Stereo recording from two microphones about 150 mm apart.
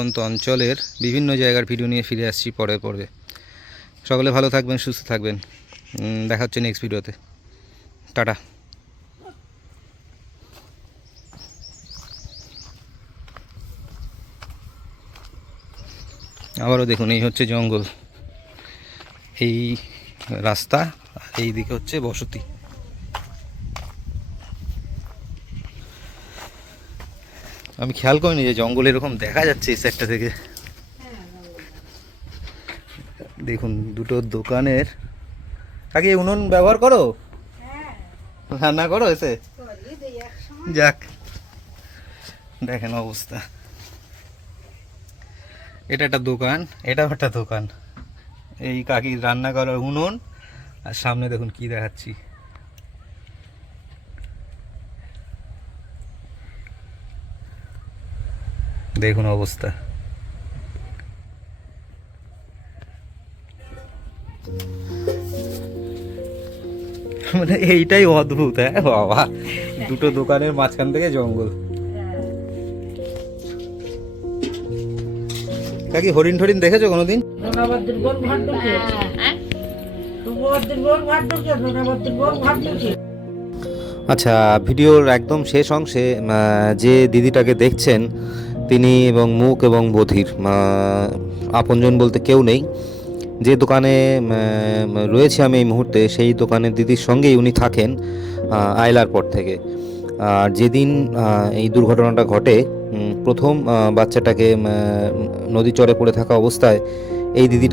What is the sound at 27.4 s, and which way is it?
Speech, 15° right (ahead or behind).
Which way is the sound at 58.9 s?
20° right (ahead or behind).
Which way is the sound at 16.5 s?
15° right (ahead or behind).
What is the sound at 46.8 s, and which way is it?
Speech, 5° left (ahead or behind).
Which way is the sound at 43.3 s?
Centre (ahead or behind).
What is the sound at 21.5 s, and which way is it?
Speech, 5° right (ahead or behind).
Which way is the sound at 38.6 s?
25° right (ahead or behind).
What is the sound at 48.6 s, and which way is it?
A man's voice, 15° right (ahead or behind).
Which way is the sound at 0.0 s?
10° right (ahead or behind).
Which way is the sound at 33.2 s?
30° right (ahead or behind).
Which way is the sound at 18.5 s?
15° right (ahead or behind).